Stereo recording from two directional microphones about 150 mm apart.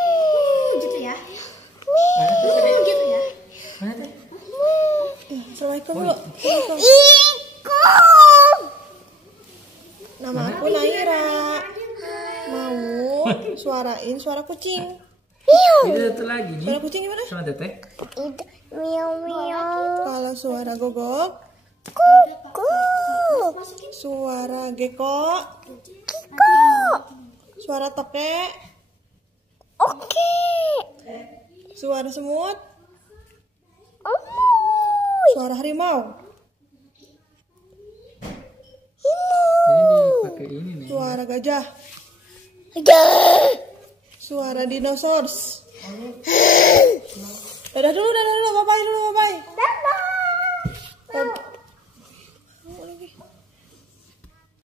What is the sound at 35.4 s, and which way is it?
Speech, 45° right (ahead or behind).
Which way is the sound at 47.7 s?
40° right (ahead or behind).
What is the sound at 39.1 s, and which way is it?
Wail, 20° left (ahead or behind).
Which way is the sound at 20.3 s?
40° right (ahead or behind).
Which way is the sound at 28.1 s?
45° right (ahead or behind).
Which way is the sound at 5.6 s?
40° right (ahead or behind).